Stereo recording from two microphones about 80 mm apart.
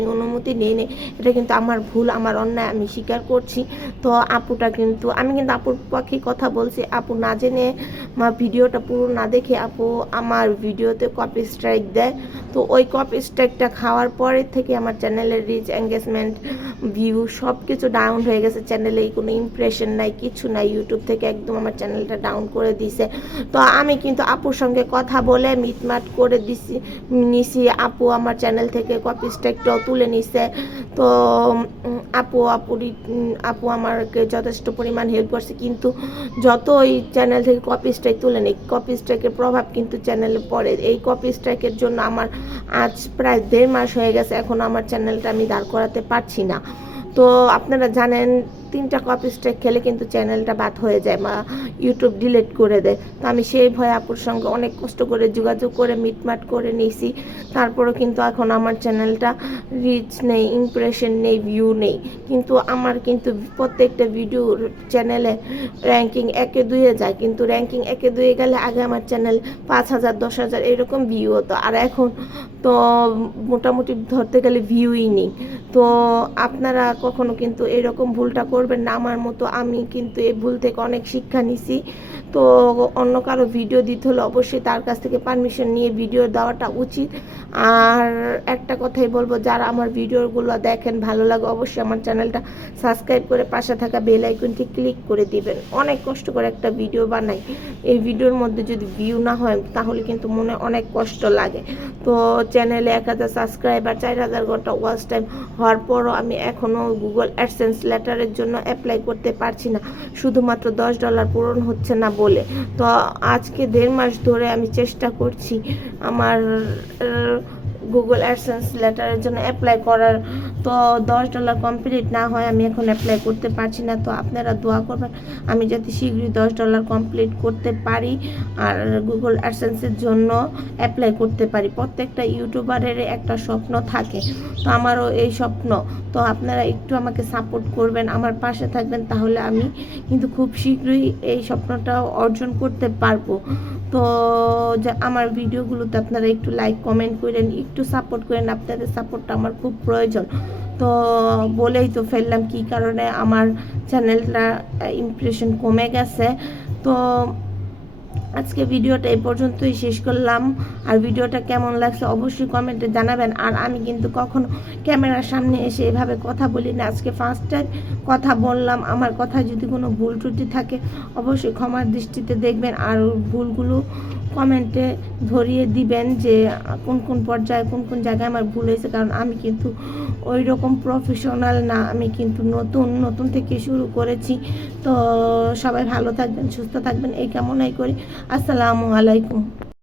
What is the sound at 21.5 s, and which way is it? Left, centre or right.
A woman's voice, right.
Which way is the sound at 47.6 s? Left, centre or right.
Right.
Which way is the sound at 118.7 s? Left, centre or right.
Right.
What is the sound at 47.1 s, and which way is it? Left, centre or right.
Music, right.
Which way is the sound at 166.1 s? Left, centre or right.
Centre.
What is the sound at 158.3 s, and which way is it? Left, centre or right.
Speech, right.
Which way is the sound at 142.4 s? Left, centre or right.
Right.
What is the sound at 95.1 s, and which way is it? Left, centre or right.
A woman's voice, right.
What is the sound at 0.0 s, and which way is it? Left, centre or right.
A woman's voice, right.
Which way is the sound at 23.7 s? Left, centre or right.
Right.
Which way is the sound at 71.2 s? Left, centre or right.
Right.